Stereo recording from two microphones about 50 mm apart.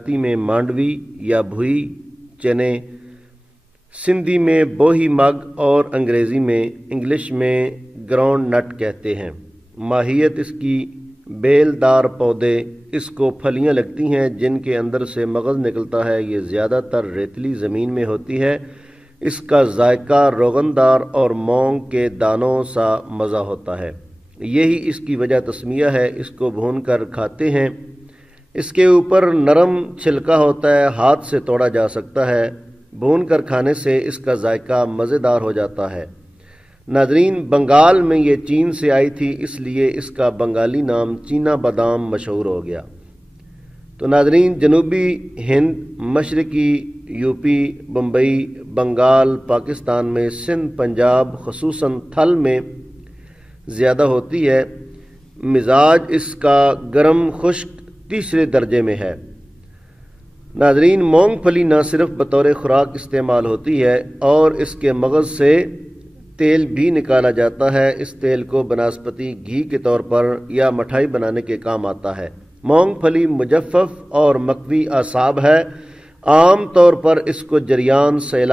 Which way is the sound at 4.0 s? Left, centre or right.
Right.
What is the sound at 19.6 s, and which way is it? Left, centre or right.
Speech, right.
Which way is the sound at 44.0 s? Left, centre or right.
Centre.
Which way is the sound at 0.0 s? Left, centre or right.
Centre.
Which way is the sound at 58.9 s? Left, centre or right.
Centre.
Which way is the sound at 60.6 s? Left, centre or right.
Right.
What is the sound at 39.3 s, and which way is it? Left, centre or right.
A man's voice, right.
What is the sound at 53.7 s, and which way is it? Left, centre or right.
A man's voice, centre.